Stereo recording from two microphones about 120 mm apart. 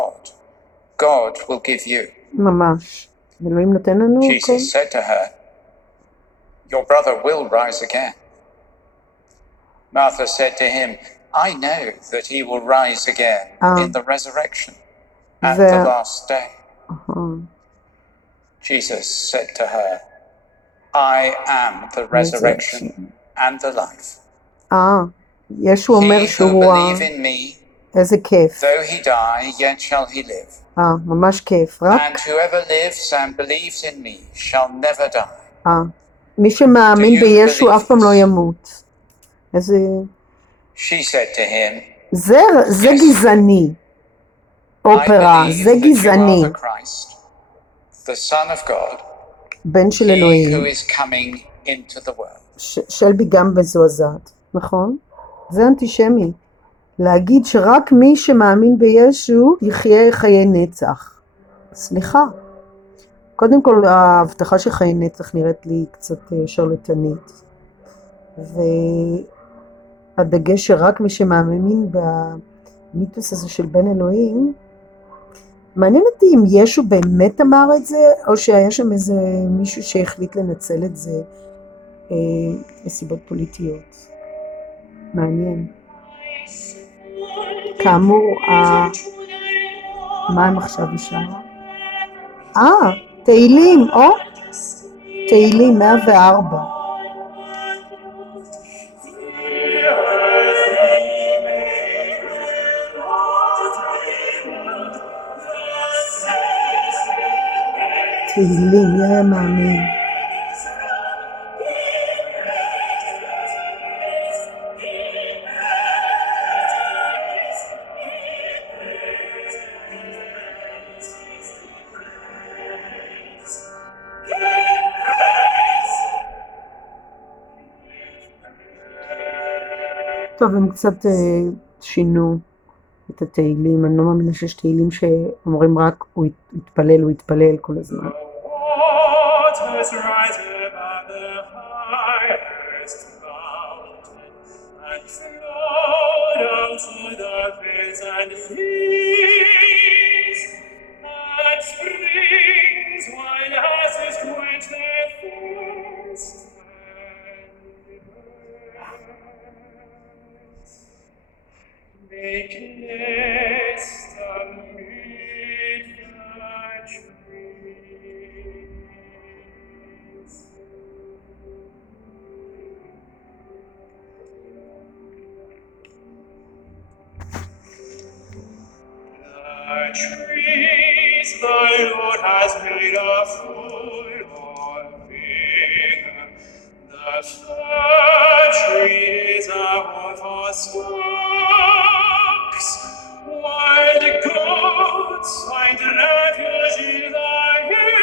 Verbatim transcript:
God will give you. ממש. אלוהים נותן לנו הכל. Jesus said to her, your brother will rise again. Martha said to him, I know that he will rise again in the resurrection at the last day. Jesus said to her, I am the resurrection and the life. אה, ישו אומר שהוא איזה כיף. Though he die, yet shall he live. אה, ממש כיף. רק... And whoever lives and believes in me shall never die. אה, מי שמאמין בישו אף פעם לא ימות. איזה... She said to him, זה, זה גזעני. אופרה, זה גזעני. The Son of God, בן של אלוהים. He who is coming into the world. שלבי גם מזועזעת, נכון? זה אנטישמי. להגיד שרק מי שמאמין בישו יחיה חיי נצח. סליחה. קודם כל, ההבטחה של חיי נצח נראית לי קצת שרלטנית. והדגש שרק מי שמאמין במיתוס הזה של בן אלוהים, מעניין אותי אם ישו באמת אמר את זה, או שהיה שם איזה מישהו שהחליט לנצל את זה אה, לסיבות פוליטיות. מעניין. כאמור, ה... מה הם עכשיו ישרה? אה, תהילים, או? תהילים מאה וארבע. תהילים, מי היה מאמין? טוב, הם קצת אה, שינו את התהילים. אני לא מאמינה שיש תהילים שאומרים רק הוא יתפלל, הוא יתפלל כל הזמן. Trees the Lord has made a full of vigor. The fir tree is a home for storks. Wild goats find refuge in the hills.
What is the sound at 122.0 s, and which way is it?
Music, 35° left (ahead or behind).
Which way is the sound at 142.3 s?
25° left (ahead or behind).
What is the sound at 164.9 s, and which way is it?
Chant, 40° left (ahead or behind).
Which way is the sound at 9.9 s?
30° left (ahead or behind).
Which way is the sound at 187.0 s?
40° left (ahead or behind).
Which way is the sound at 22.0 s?
30° left (ahead or behind).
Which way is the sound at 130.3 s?
15° left (ahead or behind).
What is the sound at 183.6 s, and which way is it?
Music, 40° left (ahead or behind).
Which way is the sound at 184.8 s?
55° left (ahead or behind).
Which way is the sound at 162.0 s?
45° left (ahead or behind).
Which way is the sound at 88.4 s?
40° left (ahead or behind).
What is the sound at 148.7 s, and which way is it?
Music, 25° left (ahead or behind).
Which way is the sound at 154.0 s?
50° left (ahead or behind).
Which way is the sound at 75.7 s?
40° left (ahead or behind).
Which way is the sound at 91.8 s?
45° left (ahead or behind).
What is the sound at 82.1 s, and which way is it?
Music, 40° left (ahead or behind).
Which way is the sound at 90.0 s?
30° left (ahead or behind).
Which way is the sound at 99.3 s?
40° left (ahead or behind).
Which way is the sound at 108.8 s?
45° left (ahead or behind).